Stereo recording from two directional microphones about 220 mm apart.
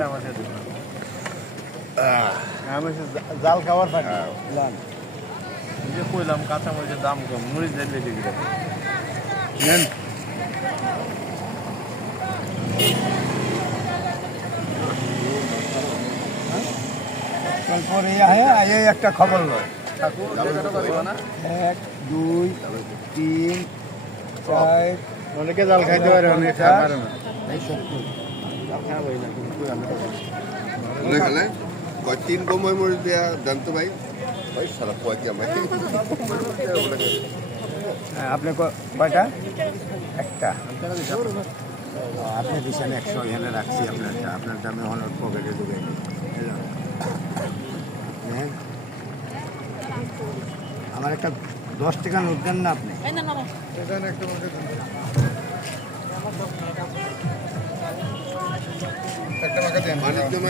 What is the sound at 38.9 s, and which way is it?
Speech, 10° left (ahead or behind).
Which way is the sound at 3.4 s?
15° left (ahead or behind).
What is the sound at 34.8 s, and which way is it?
Speech, 25° right (ahead or behind).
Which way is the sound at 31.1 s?
45° right (ahead or behind).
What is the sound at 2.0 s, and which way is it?
A man's voice, 40° right (ahead or behind).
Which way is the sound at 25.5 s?
35° right (ahead or behind).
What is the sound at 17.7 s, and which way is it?
Speech, 35° right (ahead or behind).